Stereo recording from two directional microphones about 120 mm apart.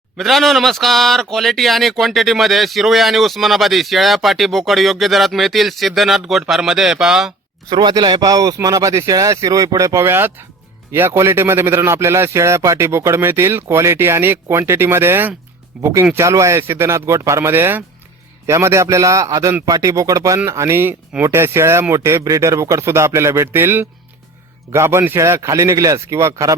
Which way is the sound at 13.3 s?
20° right (ahead or behind).